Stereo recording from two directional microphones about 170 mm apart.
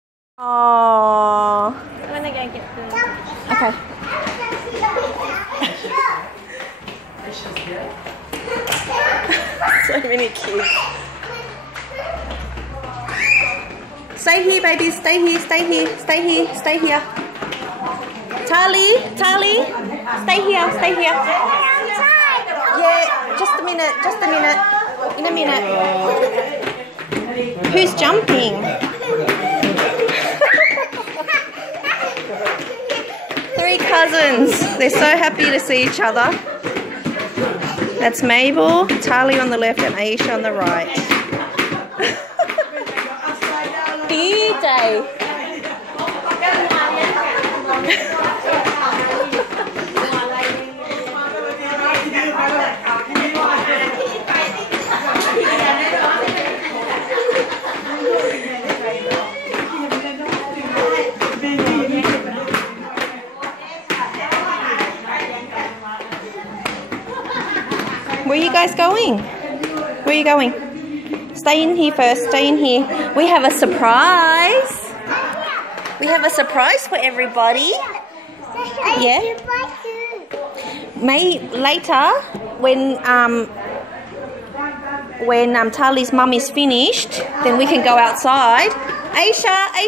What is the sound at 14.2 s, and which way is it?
A woman's voice, 25° right (ahead or behind).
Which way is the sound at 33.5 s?
15° right (ahead or behind).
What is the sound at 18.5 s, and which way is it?
A woman's voice, 25° right (ahead or behind).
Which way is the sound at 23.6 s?
20° left (ahead or behind).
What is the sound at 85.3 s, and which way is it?
A woman's voice, centre (ahead or behind).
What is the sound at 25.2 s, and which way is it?
A woman's voice, 15° left (ahead or behind).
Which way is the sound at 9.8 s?
25° right (ahead or behind).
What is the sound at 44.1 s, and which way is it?
Music, 35° left (ahead or behind).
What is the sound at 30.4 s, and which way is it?
Laughter, 15° left (ahead or behind).